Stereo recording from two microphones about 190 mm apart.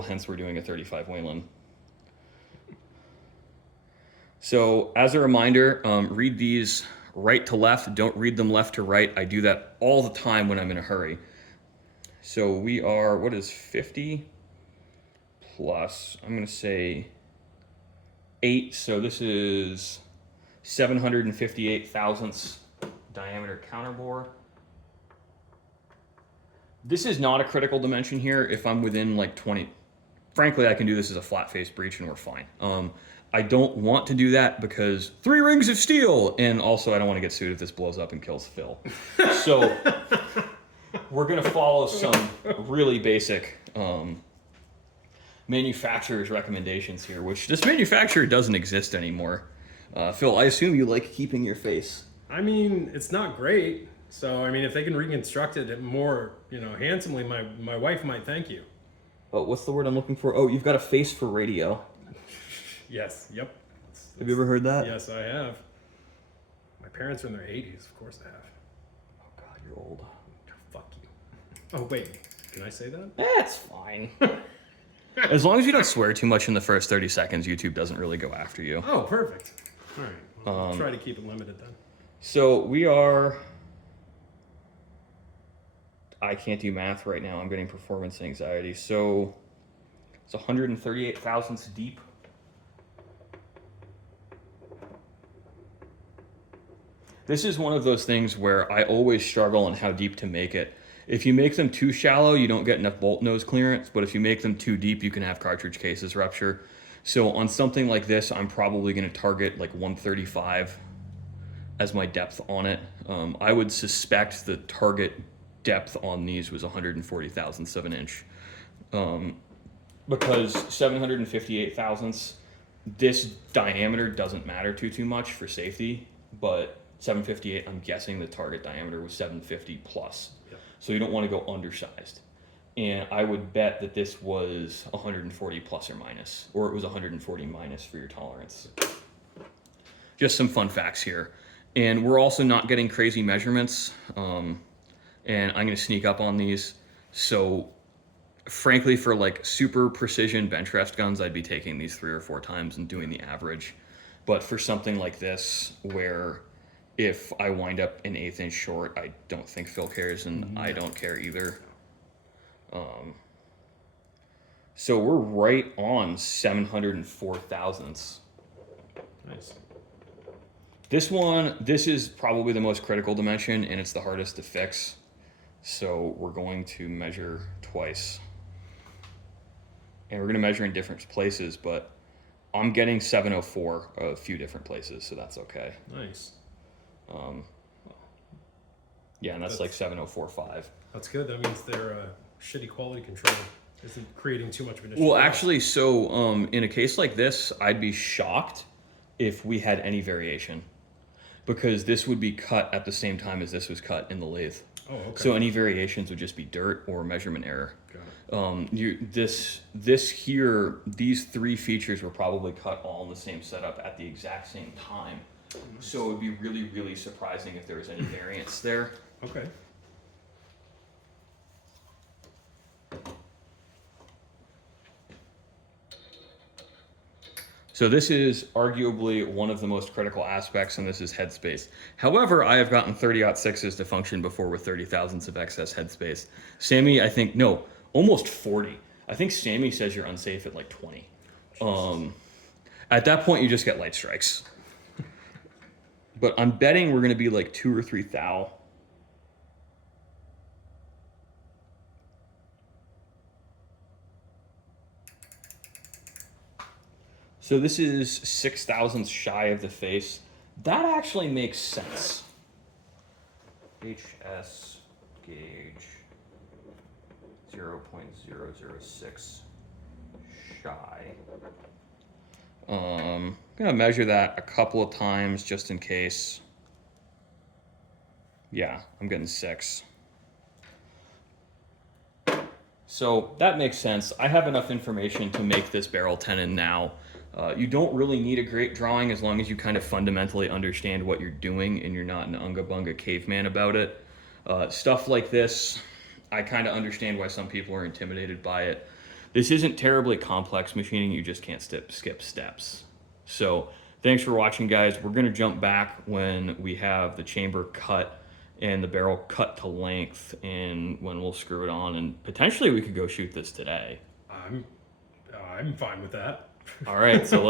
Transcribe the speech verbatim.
hence we're doing a thirty-five Whelen. So as a reminder, um, read these right to left, don't read them left to right. I do that all the time when I'm in a hurry. So we are, what is fifty plus, I'm gonna say eight, so this is seven hundred fifty-eight thousandths diameter counterbore. This is not a critical dimension here. If I'm within like twenty, frankly, I can do this as a flat face breech and we're fine. Um, I don't want to do that because three rings of steel, and also I don't want to get sued if this blows up and kills Phil. So we're gonna follow some really basic um, manufacturer's recommendations here, which this manufacturer doesn't exist anymore. Uh, Phil, I assume you like keeping your face. I mean, it's not great. So, I mean, if they can reconstruct it more, you know, handsomely, my, my wife might thank you. Oh, what's the word I'm looking for? Oh, you've got a face for radio. Yes, yep. That's, that's, have you ever heard that? Yes, I have. My parents are in their eighties, of course I have. Oh, God, you're old. Fuck you. Oh, wait, can I say that? That's fine. As long as you don't swear too much in the first thirty seconds, YouTube doesn't really go after you. Oh, perfect. All right, well, um, I'll try to keep it limited then. So we are... I can't do math right now. I'm getting performance anxiety. So it's one hundred thirty-eight thousandths deep. This is one of those things where I always struggle on how deep to make it. If you make them too shallow, you don't get enough bolt nose clearance, but if you make them too deep, you can have cartridge cases rupture. So on something like this, I'm probably going to target like one thirty-five as my depth on it. Um, I would suspect the target depth on these was one hundred forty thousandths of an inch. Um, because seven hundred fifty-eight thousandths, this diameter doesn't matter too, too much for safety, but seven fifty-eight, I'm guessing the target diameter was seven fifty plus. Yep. So you don't want to go undersized. And I would bet that this was one hundred forty plus or minus, or it was one hundred forty minus for your tolerance. Just some fun facts here. And we're also not getting crazy measurements. Um, and I'm going to sneak up on these. So frankly, for like super precision bench rest guns, I'd be taking these three or four times and doing the average. But for something like this, where if I wind up an eighth inch short, I don't think Phil cares, and no. I don't care either. Um, So we're right on seven hundred four thousandths. Nice. This one, this is probably the most critical dimension, and it's the hardest to fix. So we're going to measure twice. And we're going to measure in different places, but I'm getting seven oh four a few different places, so that's okay. Nice. Um, yeah, and that's, that's like seven oh four point five. That's good. That means their uh, shitty quality control isn't creating too much of an issue. Well, actually, so um, in a case like this, I'd be shocked if we had any variation, because this would be cut at the same time as this was cut in the lathe. Oh, okay. So any variations would just be dirt or measurement error. Got it. Um, you, this, this here, these three features were probably cut all in the same setup at the exact same time. Oh, nice. So it would be really, really surprising if there was any variance there. Okay. So this is arguably one of the most critical aspects, and this is headspace. However, I have gotten thirty aught sixes to function before with thirty thousandths of excess headspace. Sammy, I think, no, almost forty. I think Sammy says you're unsafe at like twenty. Um, at that point, you just get light strikes. But I'm betting we're going to be like two or three thou. So this is six thousandths shy of the face. That actually makes sense. H S gauge zero point zero zero six shy. Um, I'm gonna measure that a couple of times just in case. Yeah, I'm getting six. So that makes sense. I have enough information to make this barrel tenon now. Uh, you don't really need a great drawing as long as you kind of fundamentally understand what you're doing and you're not an unga bunga caveman about it. Uh, stuff like this, I kind of understand why some people are intimidated by it. This isn't terribly complex machining, you just can't skip, skip steps. So thanks for watching, guys. We're gonna jump back when we have the chamber cut and the barrel cut to length, and when we'll screw it on, and potentially we could go shoot this today. I'm, I'm fine with that. All right, so let's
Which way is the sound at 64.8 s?
65° left (ahead or behind).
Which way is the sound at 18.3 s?
50° right (ahead or behind).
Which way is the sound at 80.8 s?
60° left (ahead or behind).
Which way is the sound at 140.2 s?
50° right (ahead or behind).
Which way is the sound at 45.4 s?
35° right (ahead or behind).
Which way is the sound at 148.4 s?
55° right (ahead or behind).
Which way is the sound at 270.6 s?
20° right (ahead or behind).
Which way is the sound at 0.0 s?
45° right (ahead or behind).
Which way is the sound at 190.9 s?
65° left (ahead or behind).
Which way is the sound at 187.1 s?
40° right (ahead or behind).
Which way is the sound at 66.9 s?
65° left (ahead or behind).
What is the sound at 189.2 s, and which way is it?
Speech, 45° right (ahead or behind).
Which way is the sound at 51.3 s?
30° right (ahead or behind).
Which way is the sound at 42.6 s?
35° right (ahead or behind).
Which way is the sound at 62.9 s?
65° left (ahead or behind).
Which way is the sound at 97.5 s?
35° right (ahead or behind).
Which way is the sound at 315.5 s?
70° left (ahead or behind).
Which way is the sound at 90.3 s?
45° right (ahead or behind).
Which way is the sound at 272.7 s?
50° right (ahead or behind).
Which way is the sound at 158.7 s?
50° right (ahead or behind).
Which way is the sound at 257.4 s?
40° right (ahead or behind).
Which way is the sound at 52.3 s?
65° left (ahead or behind).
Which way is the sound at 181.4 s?
50° right (ahead or behind).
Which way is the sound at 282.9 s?
30° right (ahead or behind).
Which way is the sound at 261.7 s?
10° right (ahead or behind).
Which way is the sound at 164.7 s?
45° right (ahead or behind).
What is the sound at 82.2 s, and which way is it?
Speech, 40° right (ahead or behind).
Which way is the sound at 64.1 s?
35° right (ahead or behind).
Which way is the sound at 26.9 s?
20° right (ahead or behind).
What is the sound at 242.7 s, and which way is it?
Speech, 55° right (ahead or behind).